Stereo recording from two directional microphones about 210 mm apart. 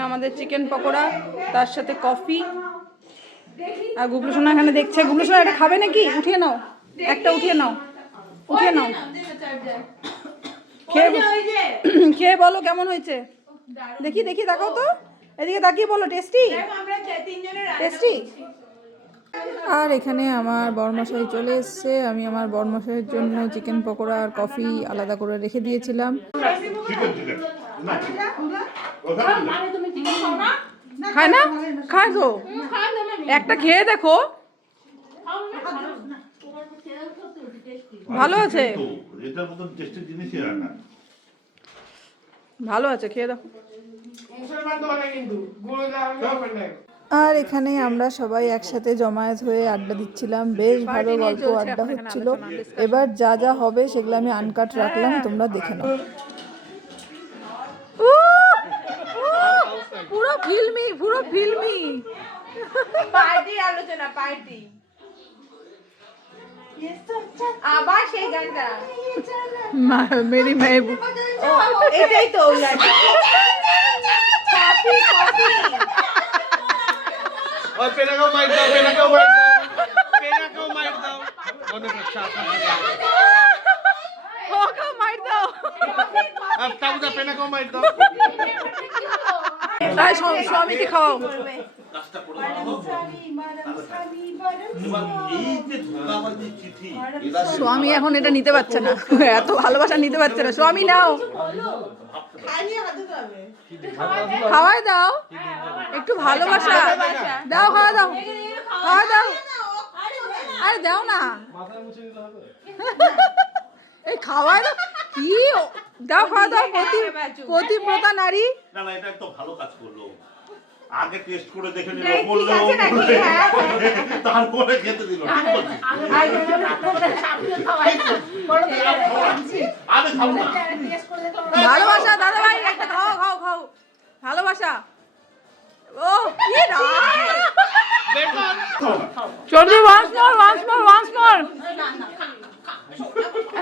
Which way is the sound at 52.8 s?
20° right (ahead or behind).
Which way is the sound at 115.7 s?
10° left (ahead or behind).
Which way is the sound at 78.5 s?
Centre (ahead or behind).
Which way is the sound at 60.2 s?
20° left (ahead or behind).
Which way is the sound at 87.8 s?
5° left (ahead or behind).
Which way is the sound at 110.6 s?
20° left (ahead or behind).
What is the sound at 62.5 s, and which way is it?
Speech, 15° left (ahead or behind).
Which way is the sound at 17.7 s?
15° left (ahead or behind).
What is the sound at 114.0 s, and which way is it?
A woman's voice, 15° left (ahead or behind).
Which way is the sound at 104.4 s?
15° left (ahead or behind).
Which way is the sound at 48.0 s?
15° right (ahead or behind).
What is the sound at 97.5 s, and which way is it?
A woman's voice, 15° left (ahead or behind).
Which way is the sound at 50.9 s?
5° left (ahead or behind).